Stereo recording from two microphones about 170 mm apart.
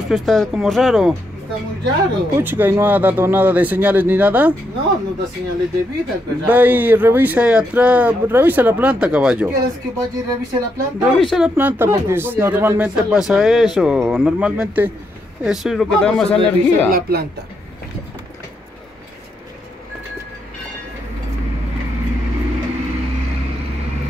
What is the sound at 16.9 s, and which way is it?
A woman's voice, 65° right (ahead or behind).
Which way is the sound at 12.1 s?
15° right (ahead or behind).